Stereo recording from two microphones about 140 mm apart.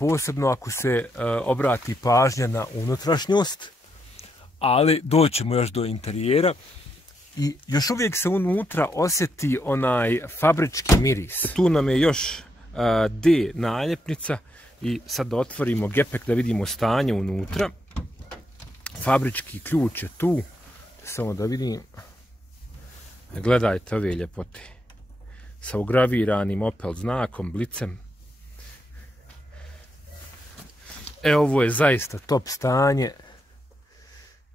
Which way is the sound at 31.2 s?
5° left (ahead or behind).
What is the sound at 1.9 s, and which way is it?
Speech, 25° left (ahead or behind).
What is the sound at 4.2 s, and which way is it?
Speech, 45° left (ahead or behind).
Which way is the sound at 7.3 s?
30° left (ahead or behind).